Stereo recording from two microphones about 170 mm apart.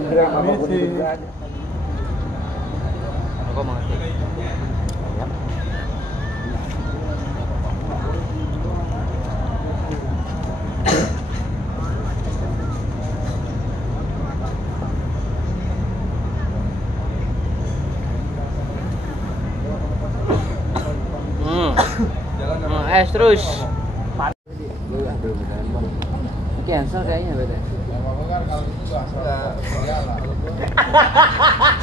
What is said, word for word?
Kau mengerti? Ya. Hmm. Hmm, es terus. Cancel kayaknya beda.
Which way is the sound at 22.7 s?
35° right (ahead or behind).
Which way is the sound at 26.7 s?
20° right (ahead or behind).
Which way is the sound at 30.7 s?
25° right (ahead or behind).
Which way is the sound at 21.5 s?
35° right (ahead or behind).